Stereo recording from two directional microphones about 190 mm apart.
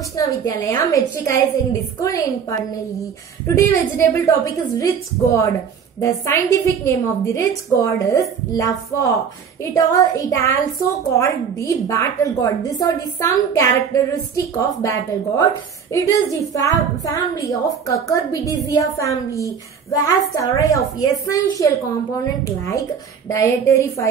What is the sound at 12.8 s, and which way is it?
A woman's voice, 15° left (ahead or behind).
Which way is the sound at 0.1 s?
15° left (ahead or behind).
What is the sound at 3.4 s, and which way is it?
A woman's voice, 15° left (ahead or behind).